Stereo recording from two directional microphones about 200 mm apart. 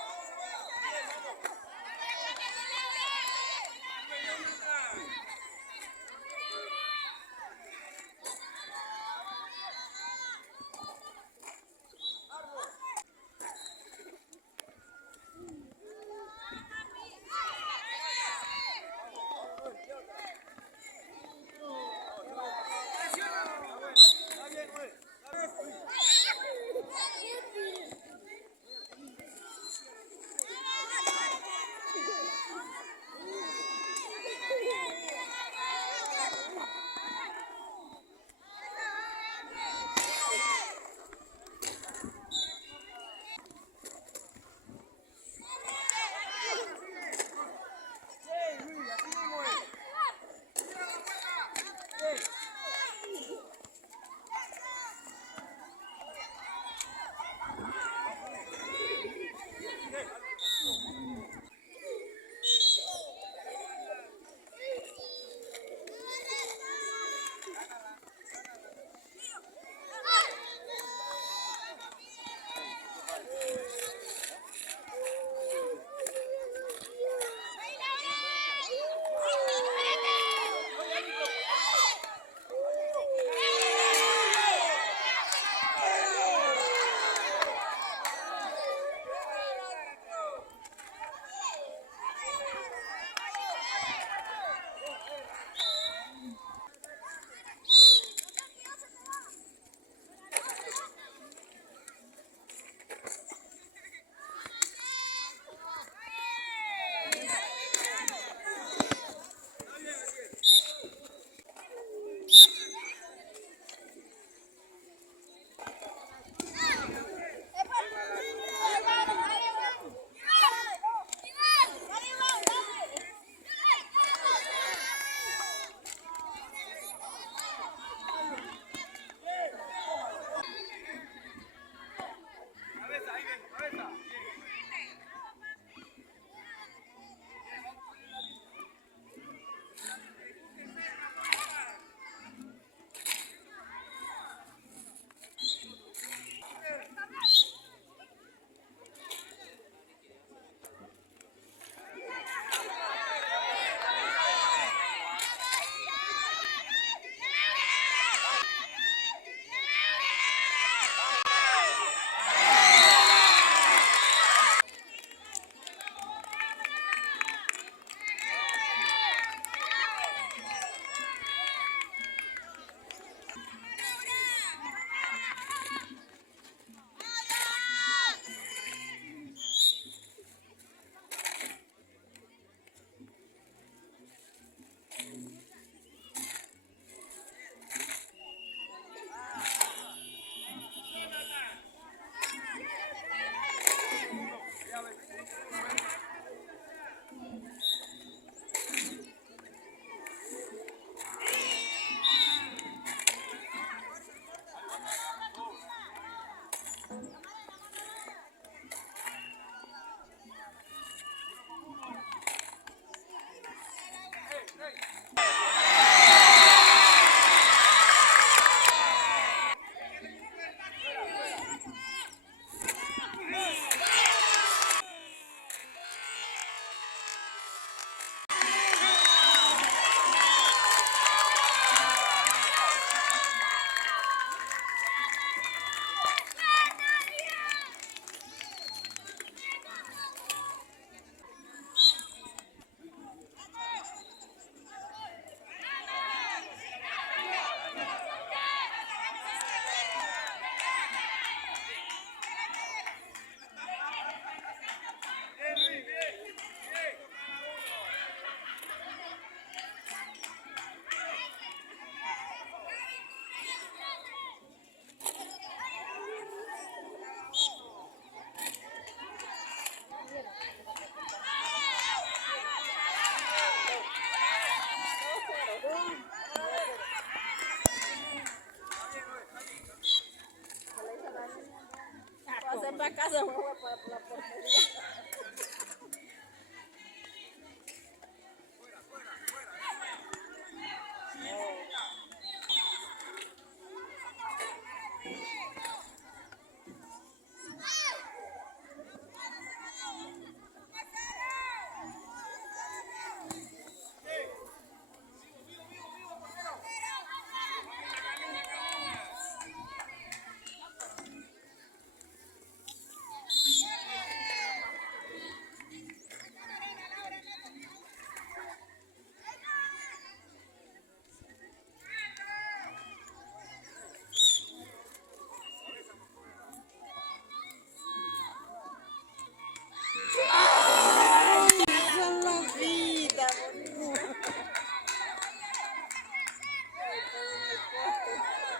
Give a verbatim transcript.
Para casa, vamos para la portería. Fuera, fuera, fuera.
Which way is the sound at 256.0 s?
30° left (ahead or behind).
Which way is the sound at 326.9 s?
50° left (ahead or behind).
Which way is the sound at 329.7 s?
15° left (ahead or behind).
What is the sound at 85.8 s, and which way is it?
Crowd, 45° left (ahead or behind).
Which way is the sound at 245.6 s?
10° left (ahead or behind).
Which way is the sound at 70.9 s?
30° right (ahead or behind).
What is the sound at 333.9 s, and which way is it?
Clapping, 55° left (ahead or behind).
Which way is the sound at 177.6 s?
5° right (ahead or behind).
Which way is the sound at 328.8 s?
45° left (ahead or behind).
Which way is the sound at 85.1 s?
10° left (ahead or behind).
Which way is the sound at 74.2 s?
40° right (ahead or behind).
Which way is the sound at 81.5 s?
25° right (ahead or behind).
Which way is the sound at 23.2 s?
50° left (ahead or behind).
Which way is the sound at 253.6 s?
35° left (ahead or behind).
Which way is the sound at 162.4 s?
15° left (ahead or behind).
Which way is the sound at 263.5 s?
10° left (ahead or behind).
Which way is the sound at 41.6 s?
50° right (ahead or behind).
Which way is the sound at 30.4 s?
30° right (ahead or behind).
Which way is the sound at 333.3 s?
55° left (ahead or behind).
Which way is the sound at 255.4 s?
35° right (ahead or behind).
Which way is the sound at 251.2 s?
40° left (ahead or behind).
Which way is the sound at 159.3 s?
5° left (ahead or behind).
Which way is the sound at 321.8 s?
55° left (ahead or behind).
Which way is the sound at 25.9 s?
20° left (ahead or behind).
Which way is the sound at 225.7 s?
45° left (ahead or behind).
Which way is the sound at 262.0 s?
10° left (ahead or behind).